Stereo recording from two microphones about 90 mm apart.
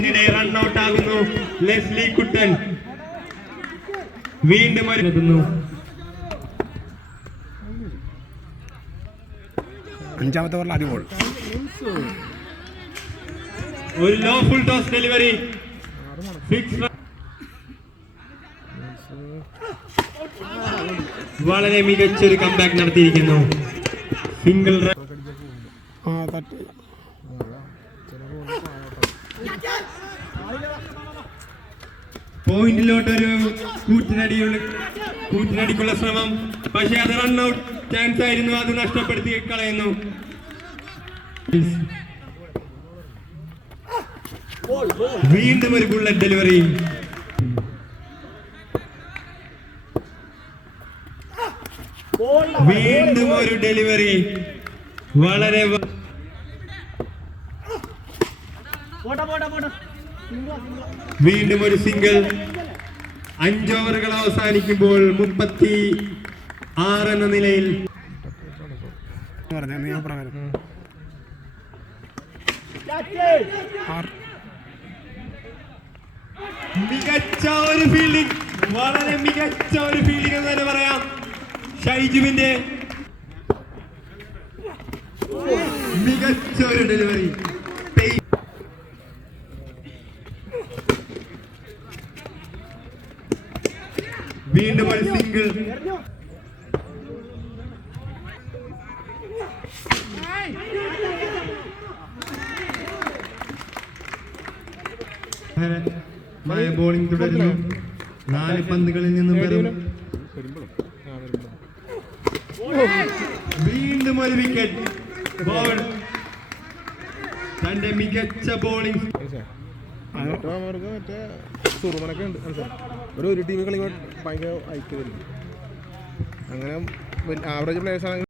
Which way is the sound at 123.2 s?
35° left (ahead or behind).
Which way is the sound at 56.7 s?
5° left (ahead or behind).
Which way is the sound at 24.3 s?
15° right (ahead or behind).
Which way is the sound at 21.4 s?
5° right (ahead or behind).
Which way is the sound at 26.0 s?
40° right (ahead or behind).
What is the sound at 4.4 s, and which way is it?
A man's voice, 5° right (ahead or behind).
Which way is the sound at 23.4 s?
Centre (ahead or behind).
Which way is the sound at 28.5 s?
Centre (ahead or behind).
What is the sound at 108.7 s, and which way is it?
A man's voice, 15° right (ahead or behind).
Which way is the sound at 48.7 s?
15° left (ahead or behind).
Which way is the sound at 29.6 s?
25° left (ahead or behind).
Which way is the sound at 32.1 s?
15° left (ahead or behind).